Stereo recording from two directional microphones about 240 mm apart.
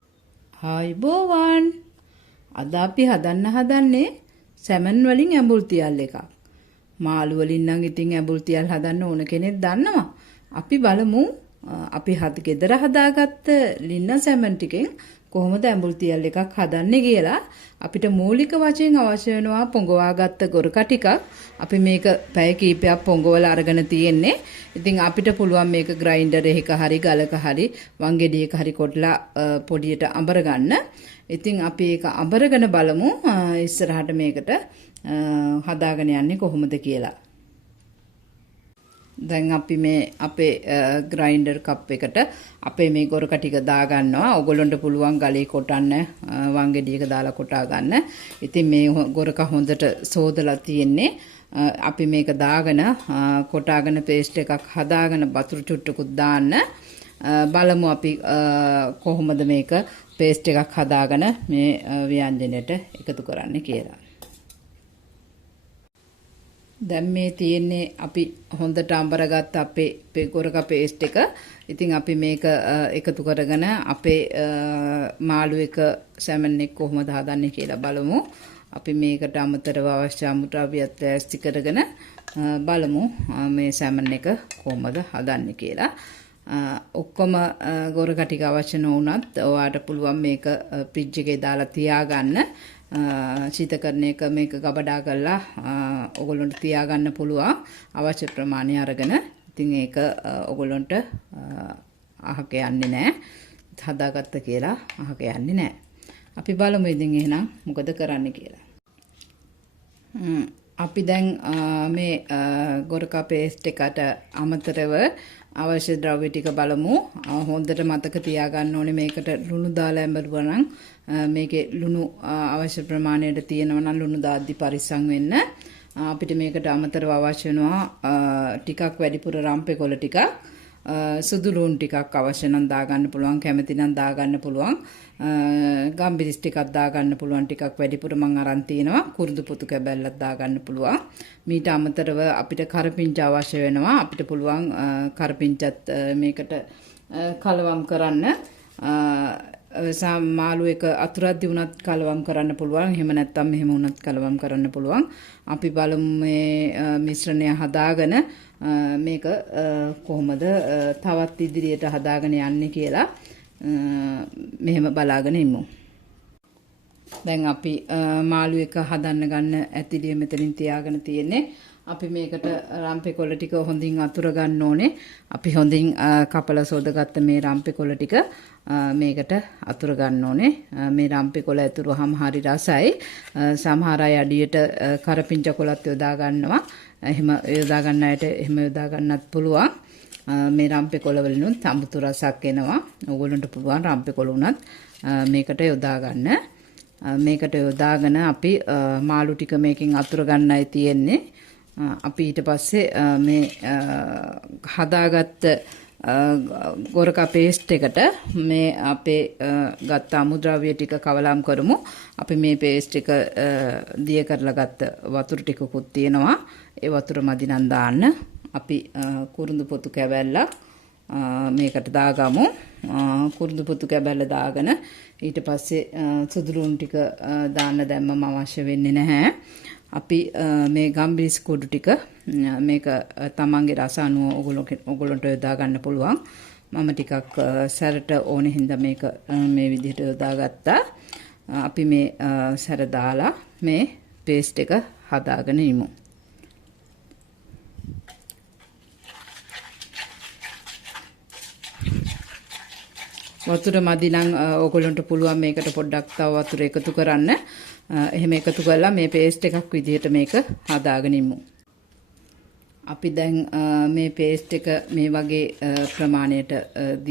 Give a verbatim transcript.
ආයුබෝවන්. අද අපි හදන්න හදන්නේ සැමන් වලින් ඇඹුල් තියල් එකක්. මාළු වලින් නම් ඉතින් ඇඹුල් තියල් හදන්න ඕන කෙනෙක් දන්නවා. අපි බලමු අපි හද ගෙදර හදාගත්ත ලින්න සැමන් ටිකෙන් කොහොමද ඇඹුල් තියල් එකක් හදන්නේ කියලා. අපිට මූලික වශයෙන් අවශ්‍ය වෙනවා පොඟවාගත්ත ගොරකා ටිකක්. අපි මේක පැය කීපයක් පොඟවලා අරගෙන තියෙන්නේ. ඉතින් අපිට පුළුවන් මේක ග්‍රයින්ඩර් එකක හරි ගලක හරි වංගෙඩියක හරි කොටලා පොඩියට අඹර ගන්න. ඉතින් අපි ඒක අඹරගෙන බලමු ඉස්සරහට මේකට හදාගෙන යන්නේ කොහොමද කියලා. දැන් අපි මේ අපේ ග්‍රයින්ඩර් කප් එකට අපේ මේ ගොරකා ටික දා ගන්නවා. ඔයගොල්ලන්ට පුළුවන් ගලේ කොටන්න වංගෙඩියක දාලා කොටා ගන්න. ඉතින් මේ ගොරකා හොඳට සෝදලා තියෙන්නේ. අපි මේක දාගෙන කොටාගෙන පේස්ට් එකක් හදාගෙන වතුර චුට්ටකුත් දාන්න. බලමු අපි කොහොමද මේක පේස්ට් එකක් හදාගෙන මේ ව්‍යංජනයට එකතු කරන්න කියලා. දැන් මේ තියෙන්නේ අපි හොඳට අඹරගත්ත අපේ ගොරකා පේස්ට් එක. ඉතින් අපි මේක එකතු කරගෙන අපේ මාළු එක සැමන් එක කොහොමද හදන්නේ කියලා බලමු. අපි මේකට අමතරව අවශ්‍ය අමුද්‍රව්‍යත් ඈස්ති කරගෙන බලමු මේ සැමන් එක කොහොමද හදන්නේ කියලා. ඔක්කොම ගොරකා ටික අවශ්‍ය නොවුනත් ඔයාලට පුළුවන් මේක ෆ්‍රිජ් එකේ දාලා තියාගන්න. ශීතකරණය එක මේක ගබඩා කරලා ඔයගොල්ලන්ට තියාගන්න පුළුවන් අවශ්‍ය ප්‍රමාණය අරගෙන. ඉතින් ඒක ඔයගොල්ලන්ට අහක යන්නේ නැහැ. හදාගත්ත කියලා අහක යන්නේ නැහැ. අපි බලමු ඉතින් එහෙනම් මොකද කරන්න කියලා. අපි දැන් මේ ගොරකා පේස්ට් එකට අමතරව අවශ්‍ය ද්‍රව්‍ය ටික බලමු. හොඳට මතක තියාගන්න ඕනේ මේකට ලුණු දාලා ඇඹරුවා නම් මේකේ ලුණු අවශ්‍ය ප්‍රමාණයට තියෙනවා නම් ලුණු දාද්දි පරිස්සම් වෙන්න. අපිට මේකට අමතරව අවශ්‍ය වෙනවා ටිකක් වැඩිපුර රම්පෙකොළ ටිකක්. සුදු ලුණු ටිකක් අවශ්‍ය නම් දාගන්න පුළුවන්. කැමති නම් දාගන්න පුළුවන්. ගම්බිරිස් ටිකක් දාගන්න පුළුවන්. ටිකක් වැඩිපුර මම අරන් තිනවා. කුරුදු පුතු කැබැල්ලක් දාගන්න පුළුවන්. මීට අමතරව අපිට කරපිංච අවශ්‍ය වෙනවා. අපිට පුළුවන් කරපිංචත් මේකට කලවම් කරන්න. මාළු එක අතුරද්දි උනත් කලවම් කරන්න පුළුවන්. එහෙම නැත්නම් මෙහෙම උනත් කලවම් කරන්න පුළුවන්. අපි බලමු මේ මිශ්‍රණය හදාගෙන මේක කොහොමද තවත් ඉදිරියට හදාගෙන යන්නේ කියලා. මෙහෙම බලාගෙන ඉමු. දැන් අපි මාළු එක හදන්න ගන්න ඇතිලිය මෙතනින් තියාගෙන තියෙන්නේ. අපි මේකට රම්පෙකොළ ටික හොඳින් අතුර ගන්න ඕනේ. අපි හොඳින් කපලා සෝදගත්ත මේ රම්පෙකොළ ටික මේකට අතුර ගන්න ඕනේ. මේ රම්පෙකොළ ඇතුරුවාම හරි රසයි. සමහර අය අඩියට කරපිංච කොළත් යොදා ගන්නවා. එහෙම යොදා ගන්න අයට එහෙම යොදා ගන්නත් පුළුවන්. මේ රම්පෙකොළ වලිනුත් අමුතු රසක් එනවා. ඕගොල්ලන්ට පුළුවන් රම්පෙකොළ උනත් මේකට යොදා ගන්න. මේකට යොදාගෙන අපි මාළු ටික මේකෙන් අතුර ගන්නයි තියෙන්නේ. අපි ඊට පස්සේ මේ හදාගත්ත ගොරකා පේස්ට් එකට මේ අපේ ගත්ත අමුද්‍රව්‍ය ටික කවලම් කරමු. අපි මේ පේස්ට් එක දිය කරලා ගත්ත වතුර ටිකකුත් තියෙනවා. ඒ වතුර මදි නම් දාන්න. අපි කුරුඳු පොතු කැබැල්ල මේකට දාගමු. කුරුඳු පොතු කැබැල්ල දාගෙන ඊට පස්සේ සුදු ලුණු ටික දාන්න දැම්මම අවශ්‍ය වෙන්නේ නැහැ. අපි මේ ගම්බිරිස් කුඩු ටික මේක තමන්ගේ රස අනුව ඔයගොල්ලන්ට යොදා ගන්න පුළුවන්. මම ටිකක් සැරට ඕනේ හින්දා මේක මේ විදිහට යොදා ගත්තා. අපි මේ සැර දාලා මේ පේස්ට් එක හදාගෙන ඉමු. වතුර මදි නම් ඔයගොල්ලන්ට පුළුවන් මේකට පොඩ්ඩක් තව වතුර එකතු කරන්න. එහෙම එකතු කරලා මේ පේස්ට් එකක් විදිහට මේක හදාගෙන ඉමු. අපි දැන් මේ පේස්ට් එක මේ වගේ ප්‍රමාණයට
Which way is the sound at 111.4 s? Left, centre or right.
Right.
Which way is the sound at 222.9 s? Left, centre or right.
Right.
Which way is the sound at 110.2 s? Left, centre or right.
Right.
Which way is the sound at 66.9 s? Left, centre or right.
Right.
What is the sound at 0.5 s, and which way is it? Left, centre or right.
Speech, right.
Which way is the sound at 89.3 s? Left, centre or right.
Right.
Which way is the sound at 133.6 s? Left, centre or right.
Right.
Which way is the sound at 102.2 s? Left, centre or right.
Right.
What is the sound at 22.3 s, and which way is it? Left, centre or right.
Speech, right.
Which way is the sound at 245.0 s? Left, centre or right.
Right.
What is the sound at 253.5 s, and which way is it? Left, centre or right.
Speech, right.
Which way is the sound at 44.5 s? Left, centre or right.
Right.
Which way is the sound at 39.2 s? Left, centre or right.
Right.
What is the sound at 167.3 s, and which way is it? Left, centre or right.
Speech, right.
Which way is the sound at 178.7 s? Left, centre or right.
Right.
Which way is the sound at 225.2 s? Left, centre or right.
Right.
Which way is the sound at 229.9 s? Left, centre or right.
Right.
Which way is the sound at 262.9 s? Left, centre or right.
Right.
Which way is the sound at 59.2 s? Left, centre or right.
Right.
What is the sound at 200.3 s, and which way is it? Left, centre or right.
Speech, right.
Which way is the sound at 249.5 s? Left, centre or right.
Centre.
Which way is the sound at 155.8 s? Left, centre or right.
Right.